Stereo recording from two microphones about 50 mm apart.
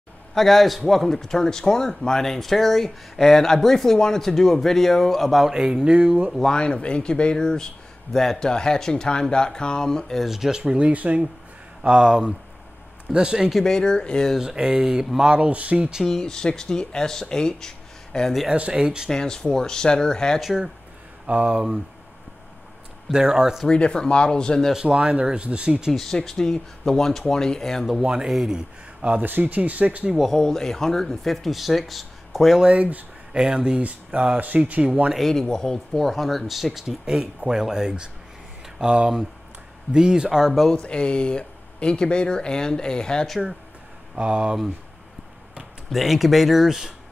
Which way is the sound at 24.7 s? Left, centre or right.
Centre.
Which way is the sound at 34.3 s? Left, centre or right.
Right.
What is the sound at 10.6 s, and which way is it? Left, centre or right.
Speech, right.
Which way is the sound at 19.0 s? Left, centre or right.
Centre.